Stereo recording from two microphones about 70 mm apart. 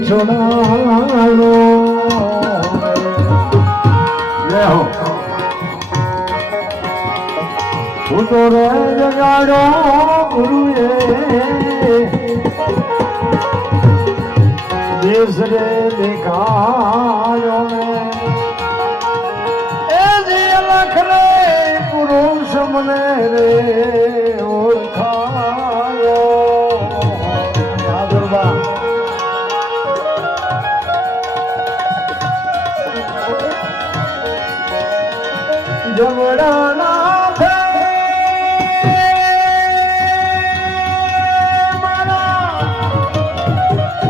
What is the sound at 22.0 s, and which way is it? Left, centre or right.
Music, right.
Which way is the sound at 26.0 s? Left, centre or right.
Right.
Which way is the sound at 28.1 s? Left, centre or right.
Right.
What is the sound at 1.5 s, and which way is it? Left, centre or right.
Tabla, right.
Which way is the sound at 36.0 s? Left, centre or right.
Right.